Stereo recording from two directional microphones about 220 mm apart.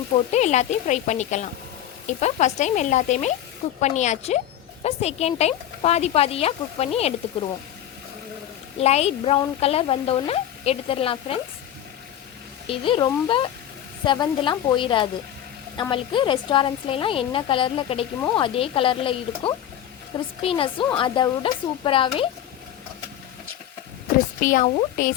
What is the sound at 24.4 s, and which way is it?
Speech, 35° left (ahead or behind).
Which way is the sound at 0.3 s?
30° left (ahead or behind).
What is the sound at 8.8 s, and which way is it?
Speech, 30° left (ahead or behind).